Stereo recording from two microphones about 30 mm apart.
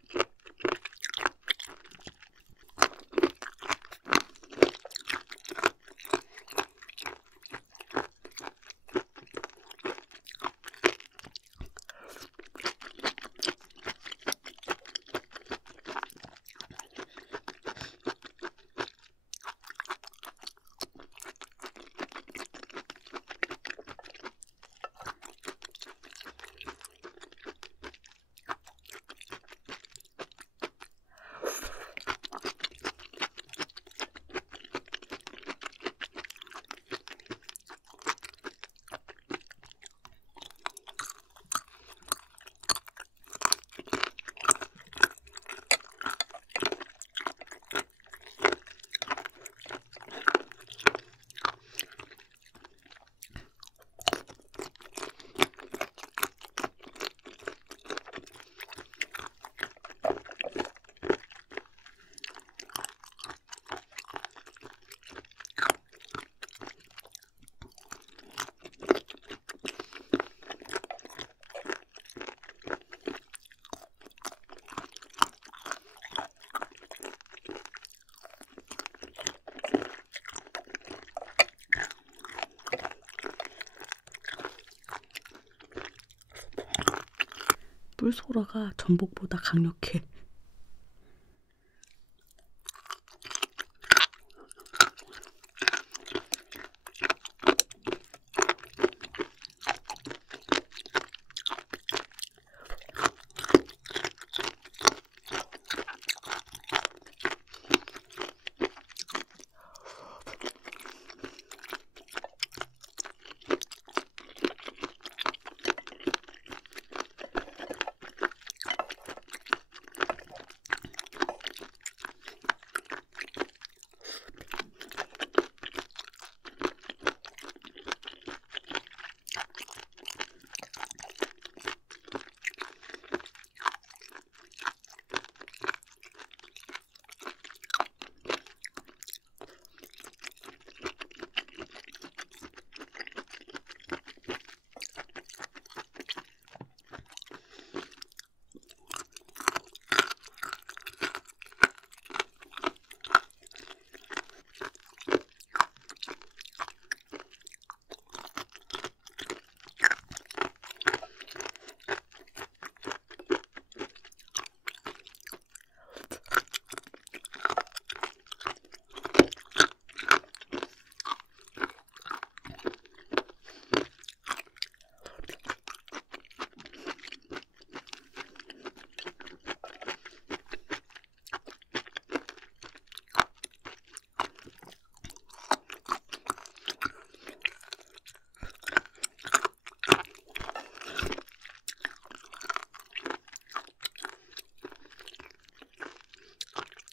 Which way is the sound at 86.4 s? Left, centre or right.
Right.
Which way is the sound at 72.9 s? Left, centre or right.
Left.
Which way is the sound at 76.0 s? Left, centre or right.
Left.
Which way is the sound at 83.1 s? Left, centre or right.
Left.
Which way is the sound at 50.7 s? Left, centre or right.
Left.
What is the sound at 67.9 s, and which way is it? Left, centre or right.
Crunch, left.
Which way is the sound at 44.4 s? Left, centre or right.
Left.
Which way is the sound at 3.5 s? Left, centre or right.
Right.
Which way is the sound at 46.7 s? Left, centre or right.
Left.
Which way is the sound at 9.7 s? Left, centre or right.
Left.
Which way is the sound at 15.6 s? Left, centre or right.
Centre.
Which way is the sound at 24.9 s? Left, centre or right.
Centre.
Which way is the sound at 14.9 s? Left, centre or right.
Left.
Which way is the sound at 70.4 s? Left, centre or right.
Left.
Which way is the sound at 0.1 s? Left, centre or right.
Right.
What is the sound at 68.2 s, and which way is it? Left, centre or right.
Chewing, left.